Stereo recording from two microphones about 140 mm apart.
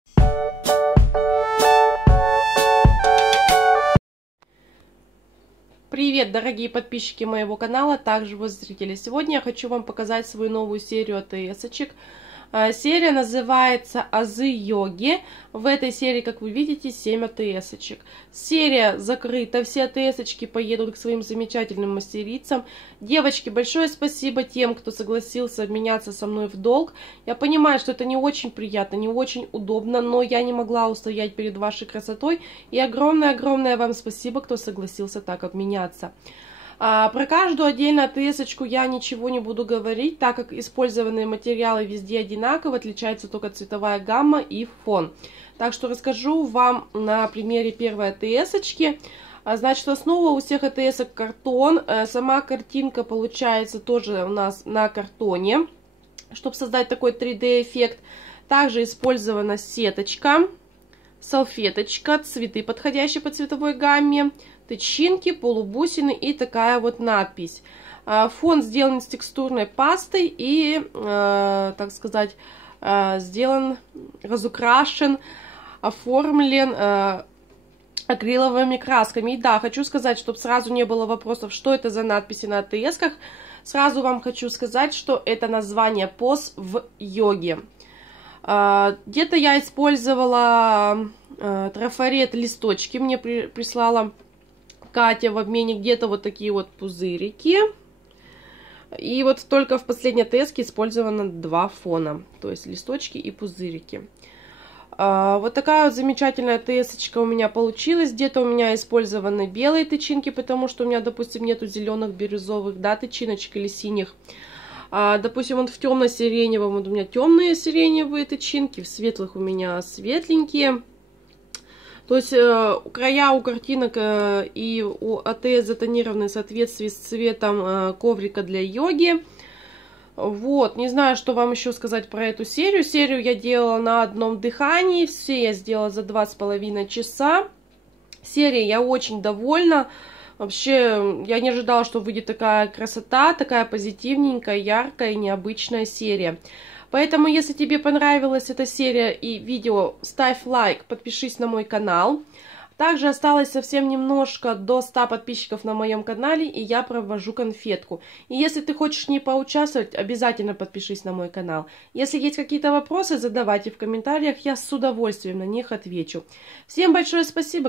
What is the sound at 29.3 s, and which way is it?
Speech, 10° right (ahead or behind).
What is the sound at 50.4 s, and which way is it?
Speech, 55° right (ahead or behind).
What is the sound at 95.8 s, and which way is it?
Speech, 10° right (ahead or behind).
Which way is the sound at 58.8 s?
15° right (ahead or behind).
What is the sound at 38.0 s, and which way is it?
Speech, 45° right (ahead or behind).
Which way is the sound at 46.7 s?
35° right (ahead or behind).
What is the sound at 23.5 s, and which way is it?
Speech, 45° right (ahead or behind).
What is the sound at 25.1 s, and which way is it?
Speech, 50° right (ahead or behind).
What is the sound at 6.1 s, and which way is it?
Speech, 40° right (ahead or behind).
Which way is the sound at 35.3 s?
50° right (ahead or behind).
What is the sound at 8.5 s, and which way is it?
Speech, 10° right (ahead or behind).